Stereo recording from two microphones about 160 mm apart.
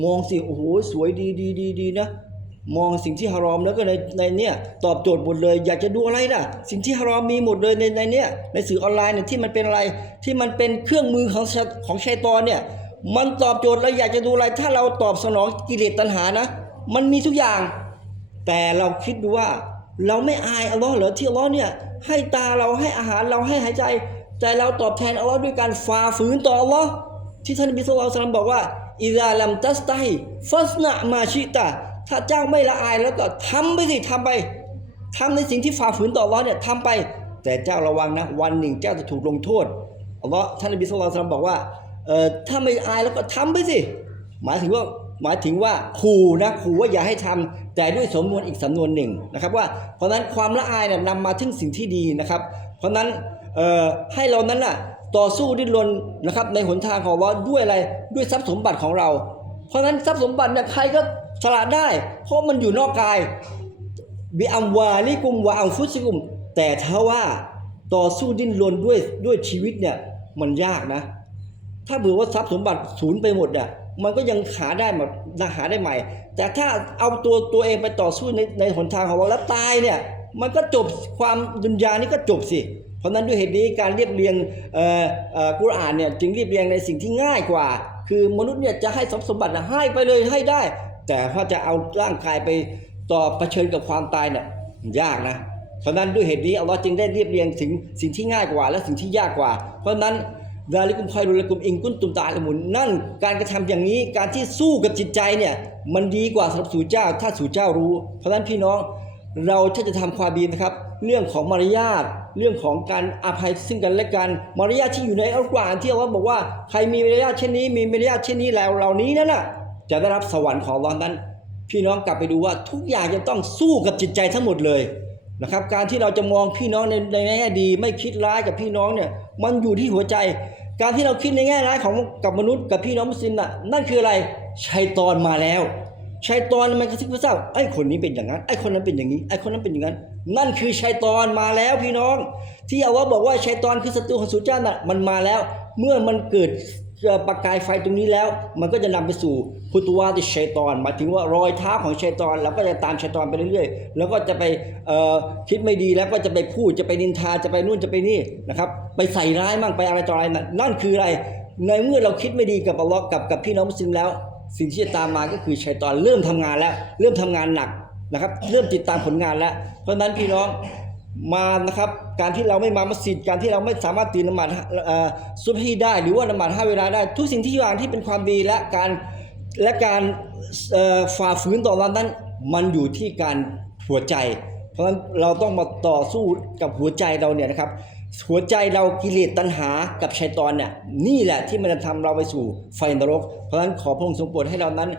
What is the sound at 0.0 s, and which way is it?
Speech, 35° right (ahead or behind).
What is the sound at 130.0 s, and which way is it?
Speech, 35° right (ahead or behind).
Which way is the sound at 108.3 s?
35° right (ahead or behind).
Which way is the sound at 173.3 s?
45° right (ahead or behind).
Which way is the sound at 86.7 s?
40° right (ahead or behind).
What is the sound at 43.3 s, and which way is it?
Speech, 40° right (ahead or behind).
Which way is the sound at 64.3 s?
40° right (ahead or behind).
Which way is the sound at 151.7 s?
40° right (ahead or behind).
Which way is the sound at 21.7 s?
40° right (ahead or behind).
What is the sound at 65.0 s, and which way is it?
Speech, 40° right (ahead or behind).